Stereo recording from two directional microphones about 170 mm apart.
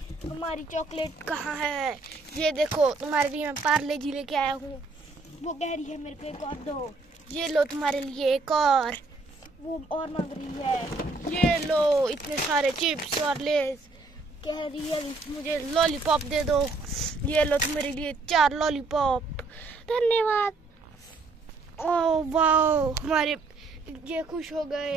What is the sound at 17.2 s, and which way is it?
Speech, 10° left (ahead or behind).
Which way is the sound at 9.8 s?
30° left (ahead or behind).